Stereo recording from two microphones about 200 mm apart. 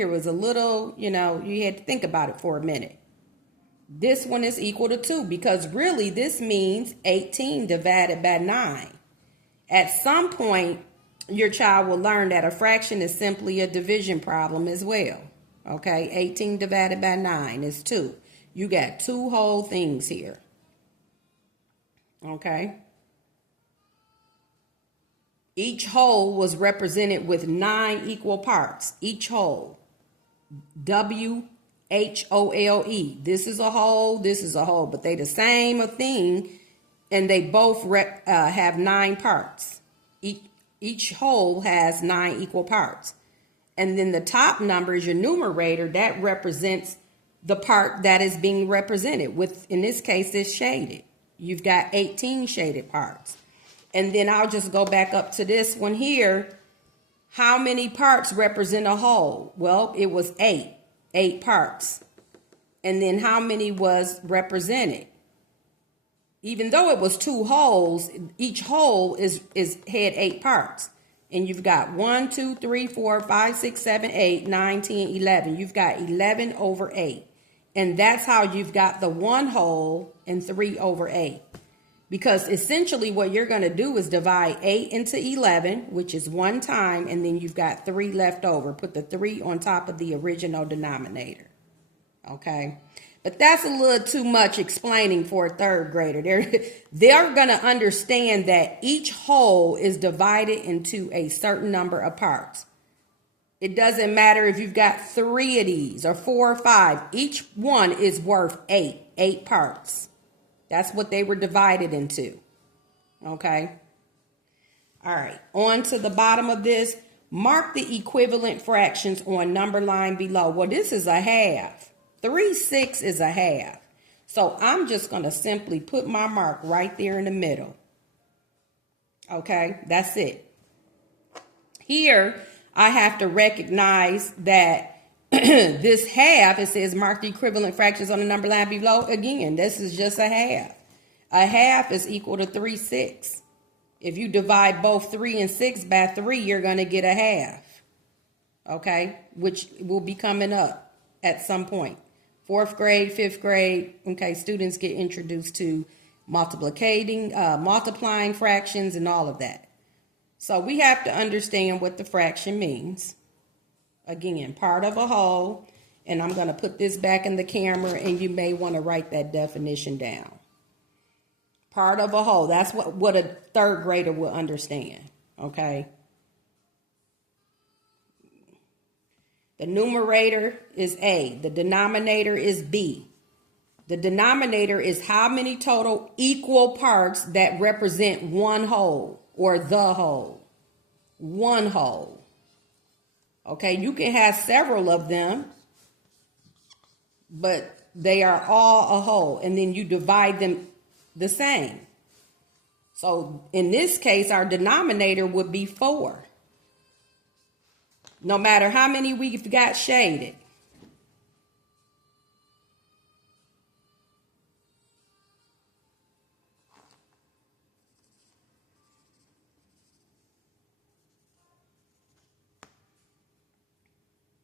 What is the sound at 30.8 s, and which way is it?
A man's voice, 45° right (ahead or behind).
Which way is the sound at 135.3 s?
40° right (ahead or behind).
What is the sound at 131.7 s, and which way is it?
A woman's voice, 45° right (ahead or behind).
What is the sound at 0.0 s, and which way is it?
A woman's voice, 45° right (ahead or behind).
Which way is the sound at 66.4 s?
45° right (ahead or behind).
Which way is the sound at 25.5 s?
45° right (ahead or behind).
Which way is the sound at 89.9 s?
45° right (ahead or behind).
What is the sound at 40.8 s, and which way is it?
A man's voice, 45° right (ahead or behind).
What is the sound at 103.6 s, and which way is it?
Speech, 45° right (ahead or behind).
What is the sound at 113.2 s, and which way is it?
A woman's voice, 45° right (ahead or behind).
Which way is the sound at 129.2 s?
45° right (ahead or behind).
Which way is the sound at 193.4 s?
40° right (ahead or behind).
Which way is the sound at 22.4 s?
45° right (ahead or behind).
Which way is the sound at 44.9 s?
45° right (ahead or behind).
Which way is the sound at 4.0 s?
45° right (ahead or behind).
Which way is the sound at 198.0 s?
40° right (ahead or behind).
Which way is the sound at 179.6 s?
40° right (ahead or behind).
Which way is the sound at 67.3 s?
45° right (ahead or behind).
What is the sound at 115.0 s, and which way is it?
A woman's voice, 45° right (ahead or behind).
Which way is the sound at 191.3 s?
40° right (ahead or behind).